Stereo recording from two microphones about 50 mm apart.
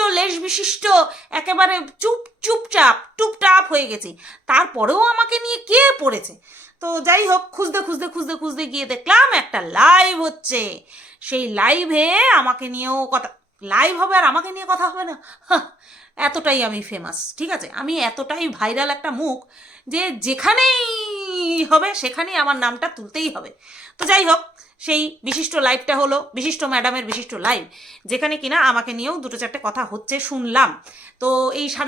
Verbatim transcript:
Lace বিশিষ্ট একেবারে চুপ চুপচাপ টুপটাপ হয়ে গেছি, তারপরেও আমাকে নিয়ে কে পড়েছে। তো যাই হোক, খুঁজতে খুঁজতে খুঁজতে খুঁজতে গিয়ে দেখলাম একটা লাইভ হচ্ছে। সেই লাইভে আমাকে নিয়েও কথা, লাইভ হবে আর আমাকে নিয়ে কথা হবে না, এতটাই আমি ফেমাস, ঠিক আছে, আমি এতটাই ভাইরাল একটা মুখ যে যেখানেই হবে সেখানেই আমার নামটা তুলতেই হবে। তো যাই হোক, সেই বিশিষ্ট লাইভটা হলো বিশিষ্ট ম্যাডামের বিশিষ্ট লাইভ, যেখানে কিনা আমাকে নিয়েও দুটো চারটে কথা হচ্ছে শুনলাম। তো এই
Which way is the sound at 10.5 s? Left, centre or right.
Right.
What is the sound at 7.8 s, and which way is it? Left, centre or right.
A woman's voice, right.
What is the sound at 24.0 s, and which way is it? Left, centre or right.
A woman's voice, centre.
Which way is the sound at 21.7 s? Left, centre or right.
Centre.